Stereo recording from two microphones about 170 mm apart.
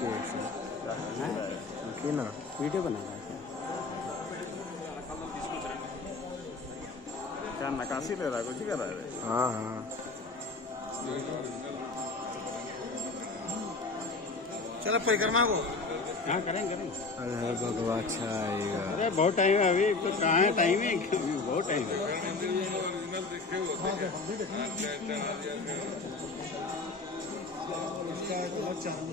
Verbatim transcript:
Video बना रहा है क्या नकाशी ले रहा है, कुछ ही कर रहा है। हाँ हाँ चलो परिक्रमा को हाँ करेंगे करेंगे। अरे भगवान अच्छा आएगा। अरे बहुत टाइम है अभी तो, कहाँ है टाइम है, बहुत टाइम है।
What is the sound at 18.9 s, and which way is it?
Speech, 45° left (ahead or behind).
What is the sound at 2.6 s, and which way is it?
Speech, 5° left (ahead or behind).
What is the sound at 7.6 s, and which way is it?
Speech, 20° left (ahead or behind).